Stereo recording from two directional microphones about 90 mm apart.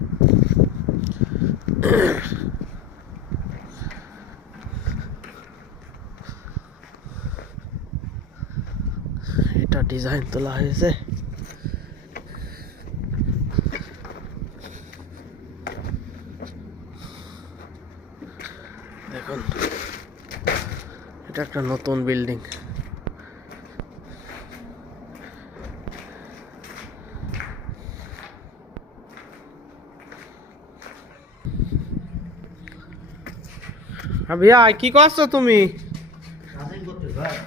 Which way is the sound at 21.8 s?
50° right (ahead or behind).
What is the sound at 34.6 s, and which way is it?
Speech, 70° right (ahead or behind).